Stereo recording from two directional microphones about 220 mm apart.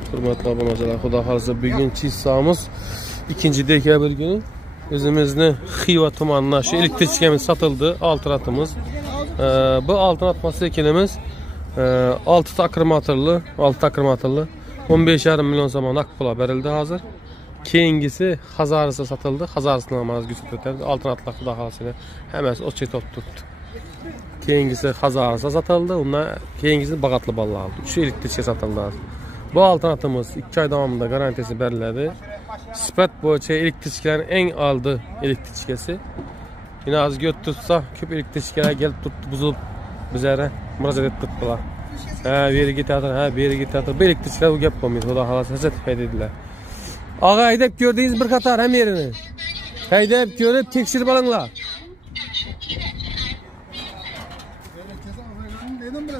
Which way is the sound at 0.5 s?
Centre (ahead or behind).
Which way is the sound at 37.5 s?
5° right (ahead or behind).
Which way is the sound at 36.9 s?
Centre (ahead or behind).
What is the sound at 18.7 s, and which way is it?
Speech, centre (ahead or behind).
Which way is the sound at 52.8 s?
25° left (ahead or behind).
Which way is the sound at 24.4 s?
15° right (ahead or behind).